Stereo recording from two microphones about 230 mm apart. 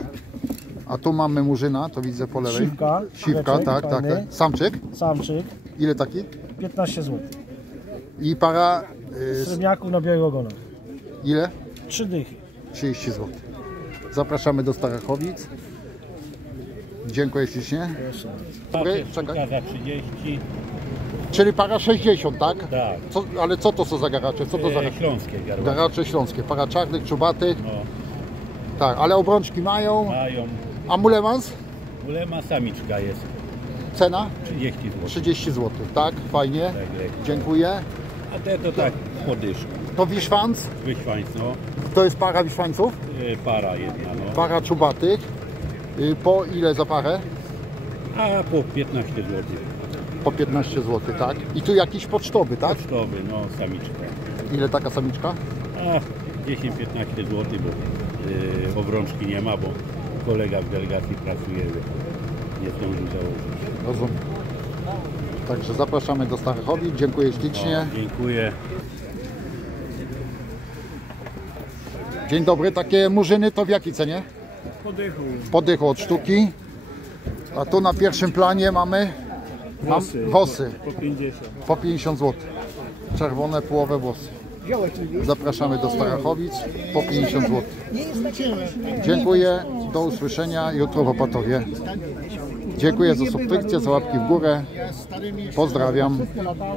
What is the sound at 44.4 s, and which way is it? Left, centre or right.
Speech, centre.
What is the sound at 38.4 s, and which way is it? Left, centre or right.
Speech, right.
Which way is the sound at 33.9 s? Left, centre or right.
Centre.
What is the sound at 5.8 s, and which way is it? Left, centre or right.
Speech, centre.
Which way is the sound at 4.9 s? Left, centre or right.
Left.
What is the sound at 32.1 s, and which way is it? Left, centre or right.
Speech, right.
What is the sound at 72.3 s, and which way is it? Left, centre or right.
Speech, centre.